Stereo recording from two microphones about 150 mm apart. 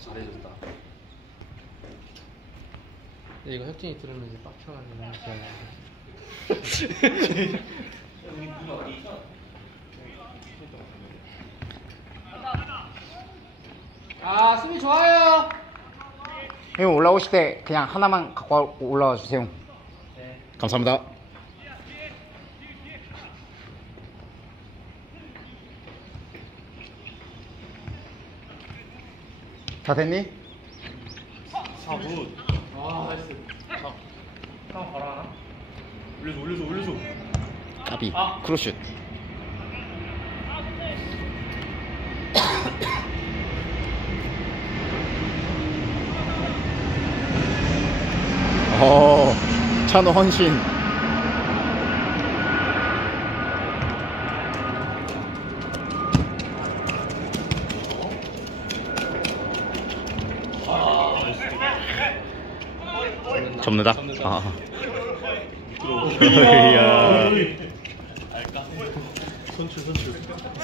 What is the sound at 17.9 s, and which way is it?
Speech, 20° left (ahead or behind).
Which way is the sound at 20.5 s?
20° left (ahead or behind).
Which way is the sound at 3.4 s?
30° right (ahead or behind).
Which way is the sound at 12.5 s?
Centre (ahead or behind).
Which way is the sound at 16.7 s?
20° left (ahead or behind).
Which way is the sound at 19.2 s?
30° left (ahead or behind).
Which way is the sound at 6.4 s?
45° right (ahead or behind).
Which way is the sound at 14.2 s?
25° right (ahead or behind).